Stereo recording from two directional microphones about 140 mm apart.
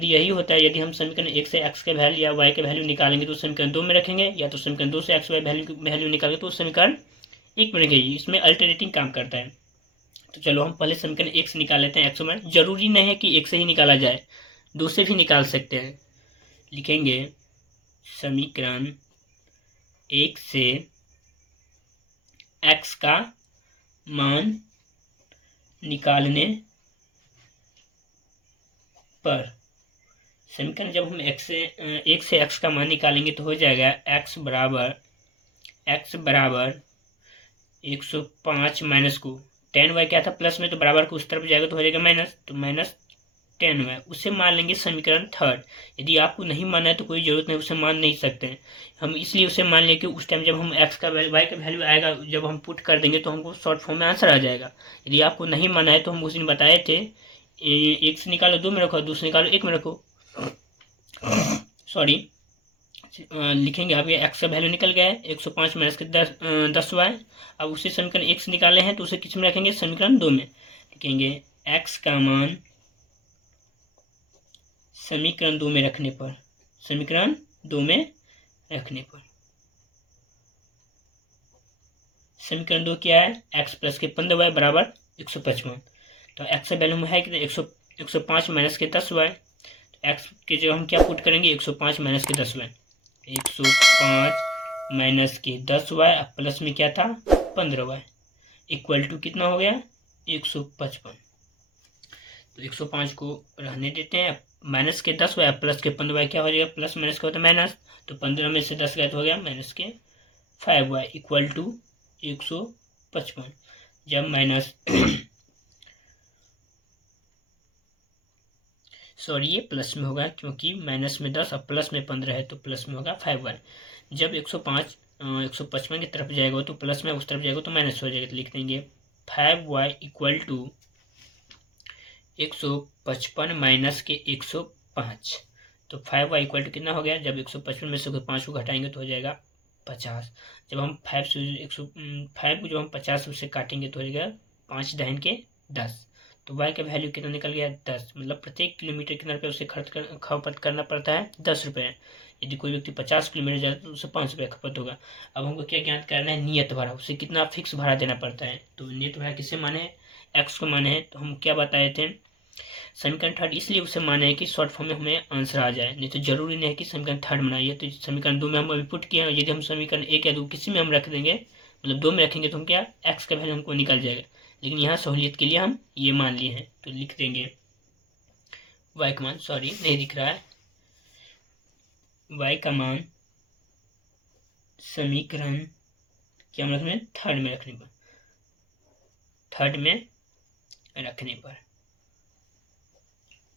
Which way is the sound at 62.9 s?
50° left (ahead or behind).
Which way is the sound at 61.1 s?
55° left (ahead or behind).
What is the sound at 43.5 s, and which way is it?
Speech, 45° left (ahead or behind).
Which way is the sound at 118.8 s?
40° left (ahead or behind).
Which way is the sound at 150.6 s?
30° left (ahead or behind).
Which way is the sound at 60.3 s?
30° left (ahead or behind).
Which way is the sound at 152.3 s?
45° left (ahead or behind).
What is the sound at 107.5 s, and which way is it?
Speech, 35° left (ahead or behind).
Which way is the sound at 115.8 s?
45° left (ahead or behind).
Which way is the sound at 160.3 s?
45° left (ahead or behind).